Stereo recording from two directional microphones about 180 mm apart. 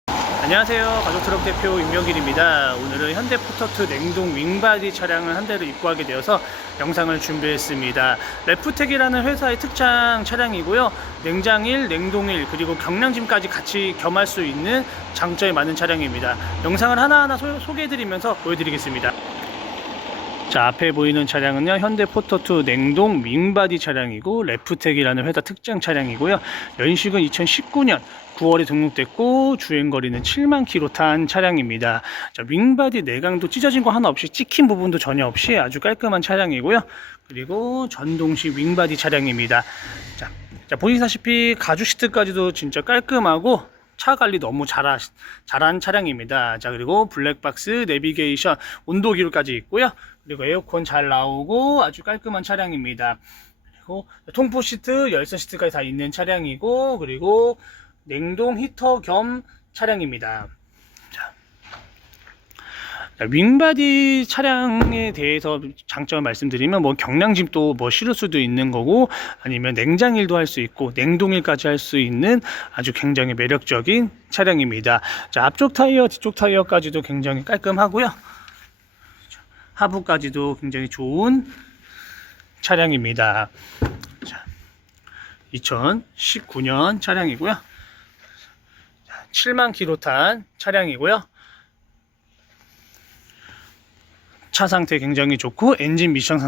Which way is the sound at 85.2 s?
15° left (ahead or behind).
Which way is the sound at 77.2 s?
30° right (ahead or behind).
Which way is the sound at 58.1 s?
25° left (ahead or behind).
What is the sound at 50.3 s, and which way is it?
Speech, 30° left (ahead or behind).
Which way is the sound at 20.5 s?
5° left (ahead or behind).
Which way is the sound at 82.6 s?
25° right (ahead or behind).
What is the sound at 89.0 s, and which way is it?
Speech, 20° right (ahead or behind).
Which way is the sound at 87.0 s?
10° right (ahead or behind).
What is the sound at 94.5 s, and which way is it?
Speech, 5° left (ahead or behind).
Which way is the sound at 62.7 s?
Centre (ahead or behind).